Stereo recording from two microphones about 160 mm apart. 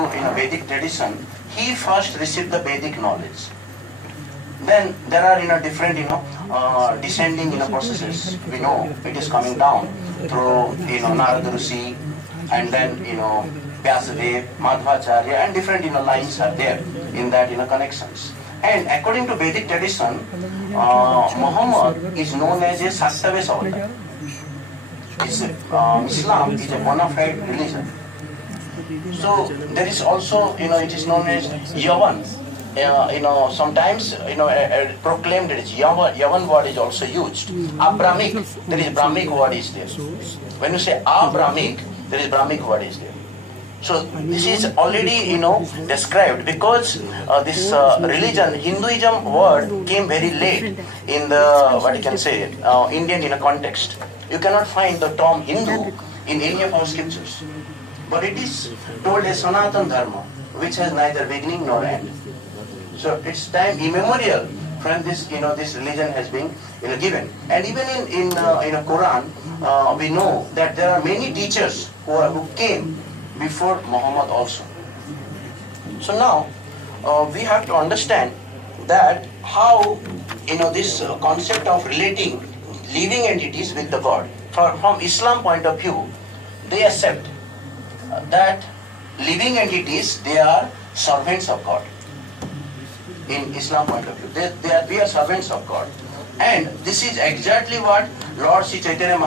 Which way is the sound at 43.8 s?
25° left (ahead or behind).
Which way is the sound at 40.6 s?
35° left (ahead or behind).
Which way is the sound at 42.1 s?
35° left (ahead or behind).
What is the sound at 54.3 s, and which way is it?
Speech, 25° left (ahead or behind).